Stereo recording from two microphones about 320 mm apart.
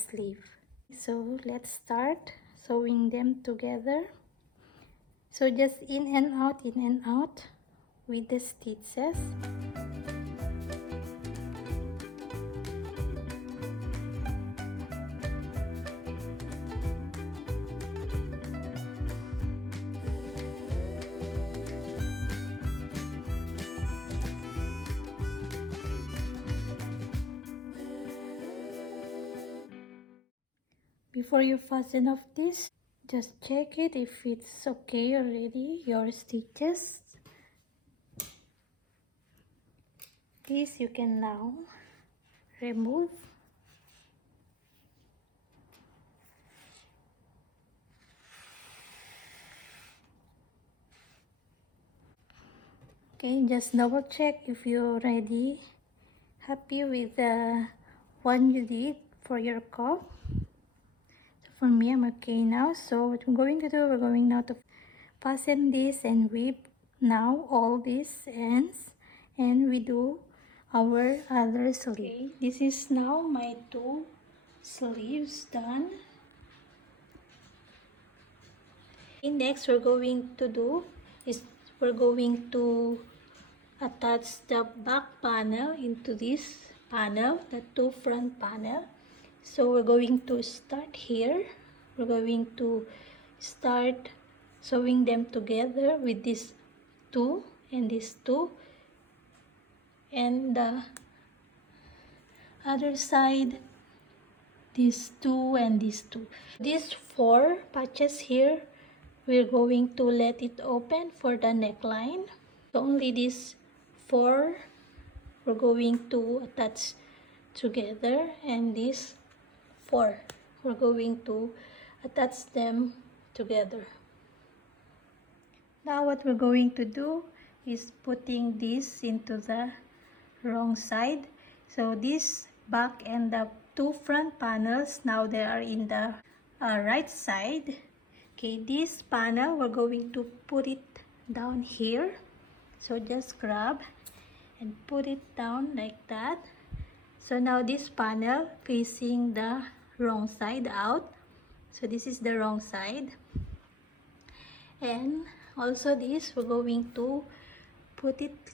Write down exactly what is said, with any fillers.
sleeve. So let's start sewing them together. So just in and out, in and out with the stitches. Before you fasten off this, just check it if it's okay already, your stitches. This you can now remove. Okay, just double check if you're already happy with the one you did for your cup. For me, I'm okay now. So what we're going to do, we're going now to fasten this and weave now all these ends, and we do our other sleeve. Okay, this is now my two sleeves done. And next we're going to do is we're going to attach the back panel into this panel, the two front panel. So we're going to start here. We're going to start sewing them together with these two and these two, and the other side these two and these two. These four patches here, we're going to let it open for the neckline. So only these four we're going to attach together, and these four we're going to attach them together. Now what we're going to do is putting this into the wrong side. So this back and the two front panels, now they are in the uh, right side. Okay, this panel we're going to put it down here. So just grab and put it down like that. So now this panel facing the wrong side out. So this is the wrong side. And also this, we're going to put it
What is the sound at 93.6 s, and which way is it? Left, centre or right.
Speech, centre.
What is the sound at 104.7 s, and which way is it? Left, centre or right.
Speech, centre.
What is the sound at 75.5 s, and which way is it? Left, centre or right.
Speech, centre.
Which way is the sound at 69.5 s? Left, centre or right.
Centre.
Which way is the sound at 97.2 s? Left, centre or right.
Centre.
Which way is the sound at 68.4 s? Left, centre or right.
Centre.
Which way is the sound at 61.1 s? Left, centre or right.
Centre.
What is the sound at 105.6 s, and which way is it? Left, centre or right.
A woman's voice, centre.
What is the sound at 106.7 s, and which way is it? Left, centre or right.
Speech, centre.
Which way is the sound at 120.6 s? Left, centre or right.
Centre.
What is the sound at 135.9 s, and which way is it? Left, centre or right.
A woman's voice, centre.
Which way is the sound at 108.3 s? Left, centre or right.
Centre.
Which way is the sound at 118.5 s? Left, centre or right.
Centre.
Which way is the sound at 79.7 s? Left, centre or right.
Left.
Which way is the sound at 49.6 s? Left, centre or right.
Centre.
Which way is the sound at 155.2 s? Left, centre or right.
Centre.